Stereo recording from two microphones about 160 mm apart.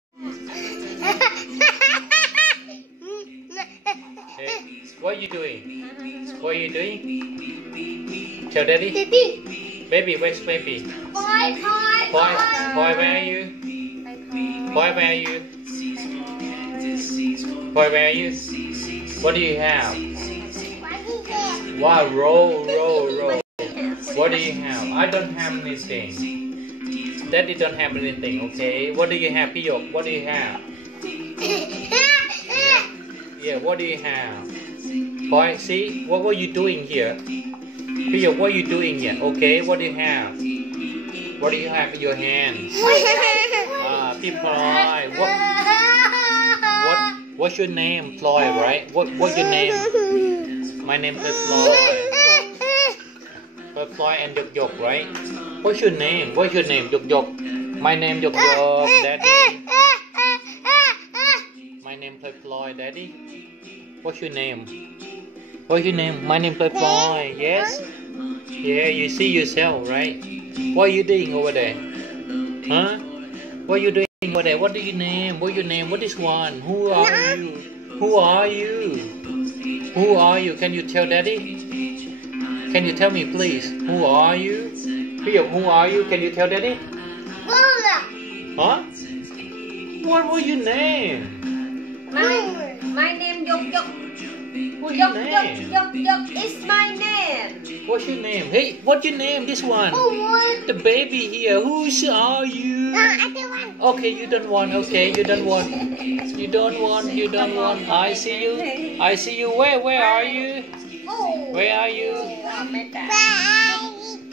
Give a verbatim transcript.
Hey, what are you doing? What are you doing? Tell Daddy. Baby. Baby, where's baby? Boy, boy, boy. Boy, where are you? Boy, where are you? Boy, where are you? What do you have? Wow, roll, roll, roll. What do you have? I don't have anything. Daddy don't have anything, okay? What do you have, Piyok? What do you have? Yeah, what do you have? Boy, see? What were you doing here? Piyok, what are you doing here? Okay, what do you have? What do you have in your hands? Ah, Ploy. What? What? What's your name? Ploy, right? What? What's your name? My name is Ploy. Ploy and Yok Yok, right? What's your name? What's your name? Yok Yok. My name Yok Yok. Daddy. My name is Ploy. Daddy. What's your name? What's your name? My name is Ploy. Yes. Yeah, you see yourself, right? What are you doing over there? Huh? What are you doing over there? What is your name? What's your name? What is one? Who are you? Who are you? Who are you? Can you tell Daddy? Can you tell me, please? Who are you? Who are you? Can you tell Daddy? Huh? What was your name? My, my name Yok Yok. What's your Yok, name? Yok Yok is my name. What's your name? Hey, what's your name? This one. Oh, the baby here. Who are you? No, I don't want. Okay, you don't want. Okay, you don't want. You don't want. You don't want. I see you. I see you. Where? Where are you? Where are you?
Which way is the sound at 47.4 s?
45° right (ahead or behind).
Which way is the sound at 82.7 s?
55° right (ahead or behind).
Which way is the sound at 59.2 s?
15° left (ahead or behind).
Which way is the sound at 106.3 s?
50° right (ahead or behind).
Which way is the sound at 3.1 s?
15° left (ahead or behind).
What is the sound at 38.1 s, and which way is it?
Speech, 55° right (ahead or behind).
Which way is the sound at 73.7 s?
55° right (ahead or behind).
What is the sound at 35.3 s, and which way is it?
Speech, 50° right (ahead or behind).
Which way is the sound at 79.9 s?
55° right (ahead or behind).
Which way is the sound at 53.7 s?
55° right (ahead or behind).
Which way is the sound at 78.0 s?
55° right (ahead or behind).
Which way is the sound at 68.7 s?
50° right (ahead or behind).